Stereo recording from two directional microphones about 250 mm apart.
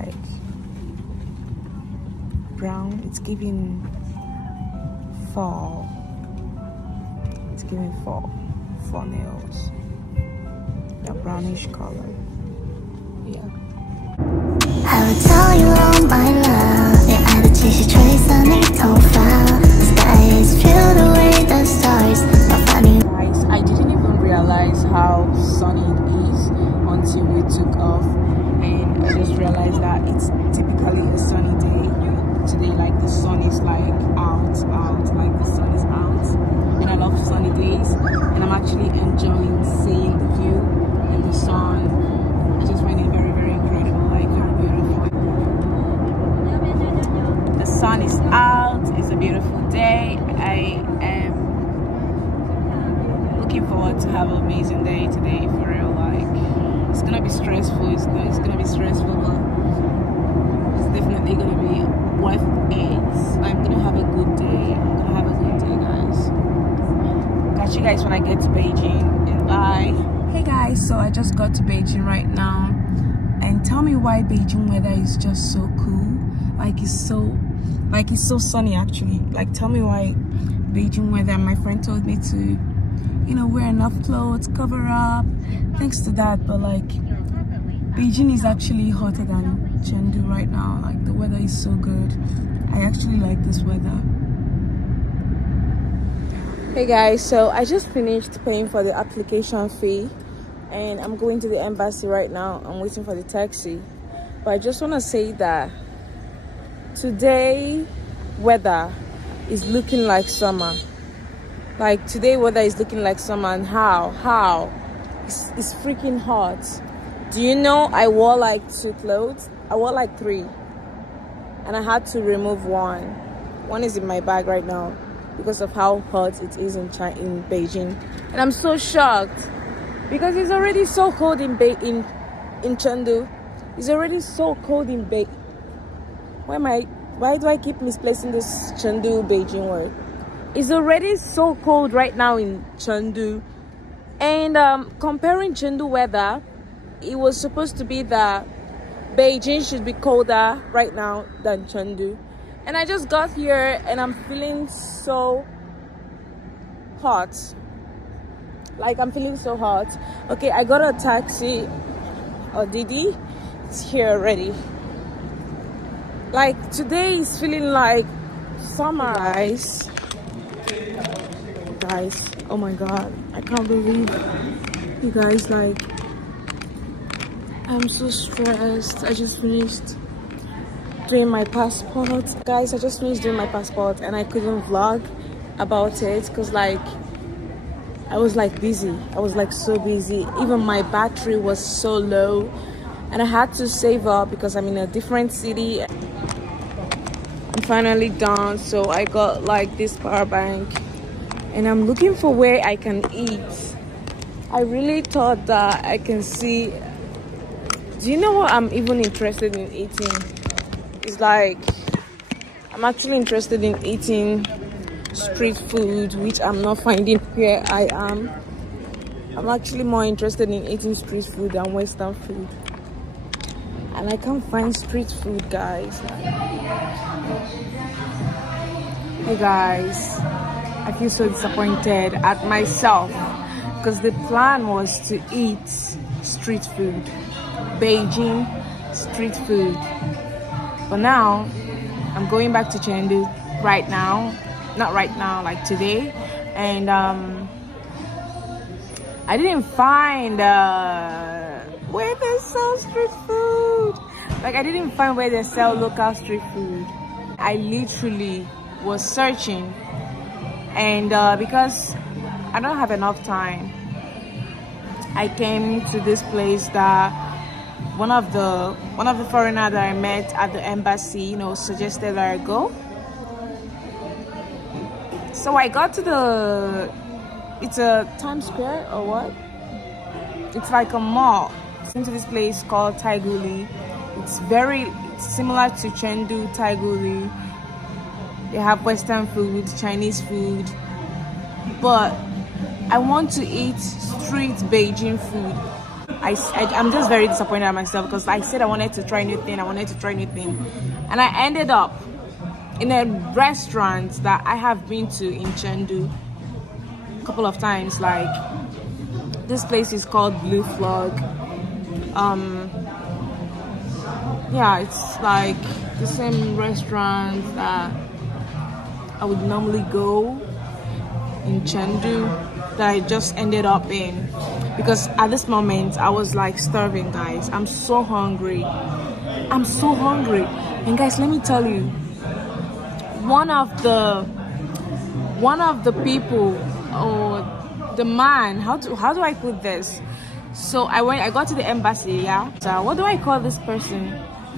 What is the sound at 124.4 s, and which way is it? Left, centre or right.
Speech, centre.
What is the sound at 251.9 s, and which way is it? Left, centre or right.
Music, centre.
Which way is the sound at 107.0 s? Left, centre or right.
Centre.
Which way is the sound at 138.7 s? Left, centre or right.
Centre.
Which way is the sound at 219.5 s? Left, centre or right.
Centre.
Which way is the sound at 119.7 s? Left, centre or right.
Centre.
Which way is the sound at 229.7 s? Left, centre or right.
Centre.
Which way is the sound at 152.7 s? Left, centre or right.
Centre.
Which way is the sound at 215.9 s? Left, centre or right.
Centre.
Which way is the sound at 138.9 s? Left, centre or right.
Centre.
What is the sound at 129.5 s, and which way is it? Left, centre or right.
Vehicle, right.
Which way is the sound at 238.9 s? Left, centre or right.
Centre.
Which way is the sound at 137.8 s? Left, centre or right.
Centre.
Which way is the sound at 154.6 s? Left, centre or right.
Centre.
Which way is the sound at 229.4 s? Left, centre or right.
Centre.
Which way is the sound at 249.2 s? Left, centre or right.
Centre.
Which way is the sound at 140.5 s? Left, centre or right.
Centre.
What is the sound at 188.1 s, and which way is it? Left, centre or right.
A woman's voice, centre.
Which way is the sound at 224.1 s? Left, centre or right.
Centre.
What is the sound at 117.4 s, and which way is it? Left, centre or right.
Speech, centre.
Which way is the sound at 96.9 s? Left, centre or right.
Centre.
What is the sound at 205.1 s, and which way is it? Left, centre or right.
Speech, centre.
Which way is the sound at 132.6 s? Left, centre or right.
Centre.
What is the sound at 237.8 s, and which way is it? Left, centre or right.
Speech, centre.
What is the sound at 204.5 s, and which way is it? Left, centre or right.
Speech, centre.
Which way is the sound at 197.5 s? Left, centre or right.
Centre.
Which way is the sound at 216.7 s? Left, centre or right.
Centre.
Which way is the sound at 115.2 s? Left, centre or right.
Centre.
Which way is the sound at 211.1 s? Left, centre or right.
Centre.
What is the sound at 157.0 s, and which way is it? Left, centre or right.
Speech, centre.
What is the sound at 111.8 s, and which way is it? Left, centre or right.
Speech, centre.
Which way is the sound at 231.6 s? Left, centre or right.
Centre.